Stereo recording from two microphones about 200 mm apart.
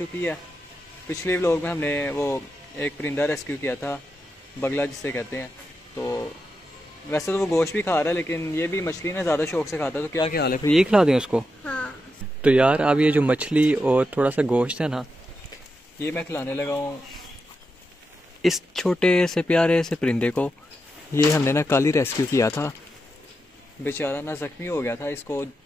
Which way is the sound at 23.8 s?
10° left (ahead or behind).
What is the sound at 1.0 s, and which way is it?
Speech, 10° left (ahead or behind).